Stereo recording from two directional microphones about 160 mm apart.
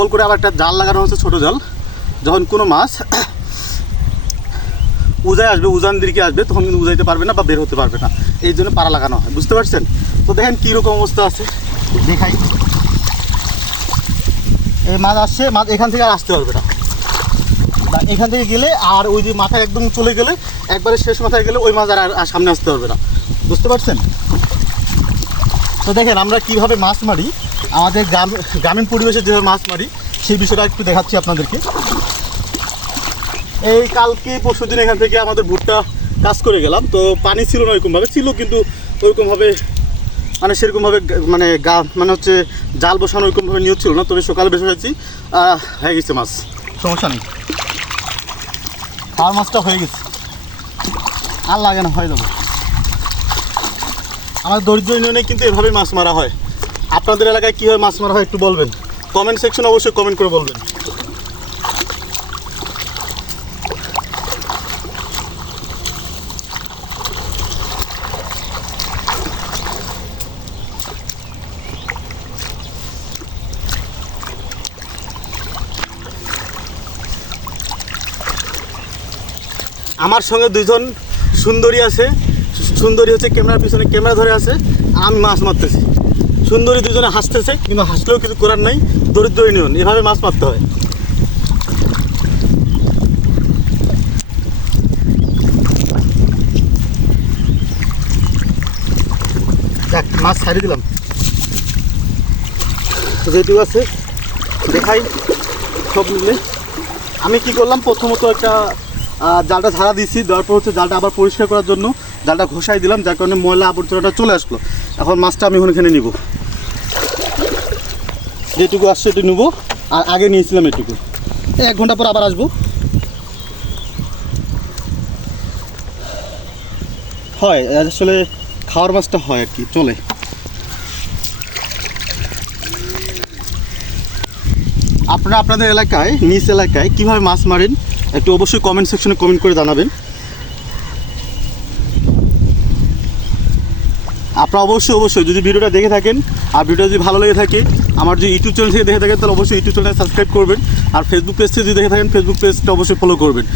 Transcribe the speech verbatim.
গোল করে আবার একটা জাল লাগানো হচ্ছে, ছোটো জাল। যখন কোনো মাছ উজায় আসবে, উজান দিকে আসবে, তখন কিন্তু উজাইতে পারবে না বা বের হতে পারবে না, এই জন্য পাড়া লাগানো হয়। বুঝতে পারছেন? তো দেখেন কীরকম অবস্থা আছে, দেখাই। এই মাছ আসছে, মাছ এখান থেকে আর আসতে পারবে না, এখান থেকে গেলে আর ওই যে মাথায় একদম চলে গেলে, একবারে শেষ মাথায় গেলে ওই মাছ আর সামনে আসতে পারবে না। বুঝতে পারছেন? তো দেখেন আমরা কীভাবে মাছ মারি, আমাদের গ্রাম গ্রামীণ পরিবেশে যেভাবে মাছ মারি সেই বিষয়টা একটু দেখাচ্ছি আপনাদেরকে। এই কালকে পরশু দিন এখান থেকে আমাদের ভুট্টা কাজ করে গেলাম, তো পানি ছিল না ওইরকমভাবে, ছিল কিন্তু ওইরকমভাবে মানে সেরকমভাবে মানে গা মানে হচ্ছে জাল বসানো ওইরকমভাবে নিয়োগ ছিল না। তবে সকালে বেশ হয়েছি, হয়ে গেছে মাছ, সমস্যা নেই, আর মাছটা হয়ে গেছে, আর লাগে না, হয়ে যাবে। আমার দরিদ্র ইউনিয়নে কিন্তু এভাবে মাছ মারা হয়। আপনাদের এলাকায় কীভাবে মাছ মারা হয় একটু বলবেন, কমেন্ট সেকশনে অবশ্যই কমেন্ট করে বলবেন। আমার সঙ্গে দুজন সুন্দরী আছে, সুন্দরী হচ্ছে ক্যামেরার পিছনে ক্যামেরা ধরে আছে, আমি মাছ মারতেছি। সুন্দরী দুজনে হাসতেছে, কিন্তু হাসলেও কিছু করার নাই, দরিদ্র ইউনিয়ন, এভাবে মাছ মারতে হয়। দেখ মাছ ছাড়িয়ে দিলাম, যেটুকু আছে দেখাই সব মিলে। আমি কি করলাম, প্রথমত একটা জালটা ঝাড়া দিয়েছি, দেওয়ার পর হচ্ছে জালটা আবার পরিষ্কার করার জন্য জালটা ঘষাই দিলাম, যার কারণে ময়লা আবর্জনাটা চলে আসলো। এখন মাছটা আমি ওখানে নিব, যেটুকু আসছে এটু নেবো, আর আগে নিয়েছিলাম এটুকু। এক ঘন্টা পর আবার আসবো। হয় আসলে খাওয়ার মাছটা হয় আর কি, চলে। আপনারা আপনাদের এলাকায়, নিজ এলাকায় কীভাবে মাছ মারেন একটু অবশ্যই কমেন্ট সেকশনে কমেন্ট করে জানাবেন। আপনারা অবশ্যই অবশ্যই যদি ভিডিওটা দেখে থাকেন আর ভিডিও যদি ভালো লেগে থাকে, আমার যদি ইউটিউব চ্যানেল থেকে দেখে থাকেন তাহলে অবশ্যই ইউটিউব চ্যানেল সাবস্ক্রাইব করবেন, আর ফেসবুক পেজ থেকে যদি দেখে থাকেন ফেসবুক পেজটা অবশ্যই ফলো করবেন।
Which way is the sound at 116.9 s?
25° left (ahead or behind).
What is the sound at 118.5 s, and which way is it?
Speech, 30° left (ahead or behind).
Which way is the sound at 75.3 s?
25° left (ahead or behind).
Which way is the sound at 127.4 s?
40° left (ahead or behind).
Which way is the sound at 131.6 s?
75° left (ahead or behind).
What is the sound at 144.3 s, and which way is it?
Speech, 20° left (ahead or behind).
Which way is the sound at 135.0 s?
20° left (ahead or behind).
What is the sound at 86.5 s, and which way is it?
Speech, 35° left (ahead or behind).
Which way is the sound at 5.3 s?
20° left (ahead or behind).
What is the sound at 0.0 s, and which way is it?
Speech, 25° left (ahead or behind).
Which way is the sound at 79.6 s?
20° left (ahead or behind).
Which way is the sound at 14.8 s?
20° left (ahead or behind).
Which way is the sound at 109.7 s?
20° left (ahead or behind).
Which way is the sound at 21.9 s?
25° left (ahead or behind).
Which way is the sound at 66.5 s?
30° left (ahead or behind).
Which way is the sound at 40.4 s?
20° left (ahead or behind).